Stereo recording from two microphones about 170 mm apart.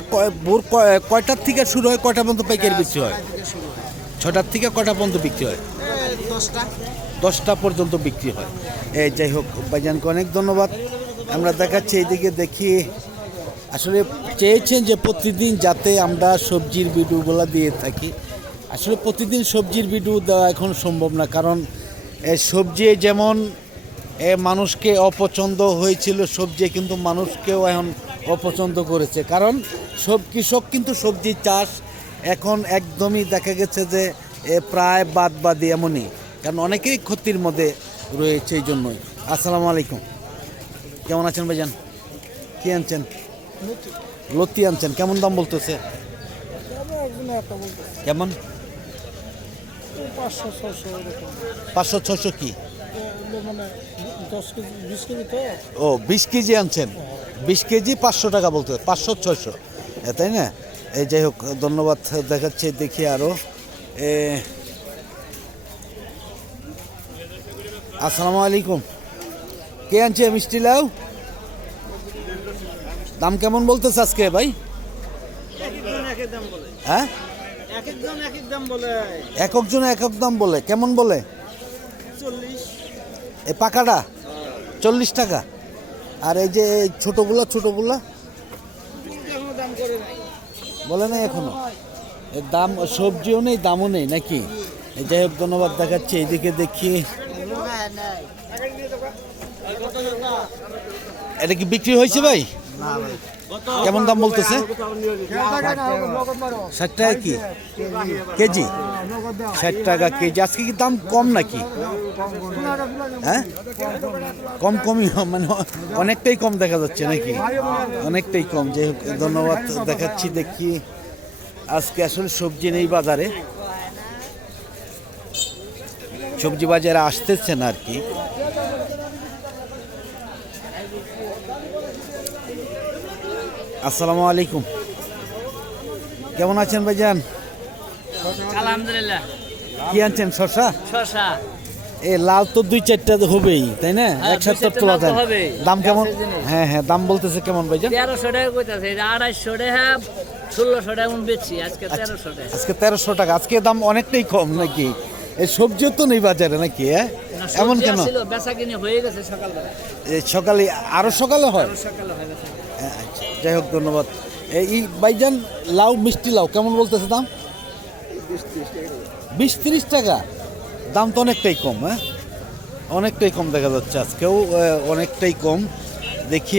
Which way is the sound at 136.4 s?
20° right (ahead or behind).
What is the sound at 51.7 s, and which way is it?
Speech, 10° right (ahead or behind).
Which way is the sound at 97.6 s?
15° right (ahead or behind).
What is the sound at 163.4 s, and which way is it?
Speech, 20° right (ahead or behind).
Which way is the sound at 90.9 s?
25° right (ahead or behind).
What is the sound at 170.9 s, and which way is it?
Speech, 10° right (ahead or behind).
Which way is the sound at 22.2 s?
20° right (ahead or behind).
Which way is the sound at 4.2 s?
5° right (ahead or behind).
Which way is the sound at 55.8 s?
15° right (ahead or behind).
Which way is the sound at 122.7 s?
5° right (ahead or behind).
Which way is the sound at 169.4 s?
30° right (ahead or behind).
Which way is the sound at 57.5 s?
15° right (ahead or behind).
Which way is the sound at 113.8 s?
30° left (ahead or behind).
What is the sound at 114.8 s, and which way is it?
Speech, 20° left (ahead or behind).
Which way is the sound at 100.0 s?
25° right (ahead or behind).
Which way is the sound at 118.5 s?
25° left (ahead or behind).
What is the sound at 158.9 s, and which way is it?
Speech, 15° right (ahead or behind).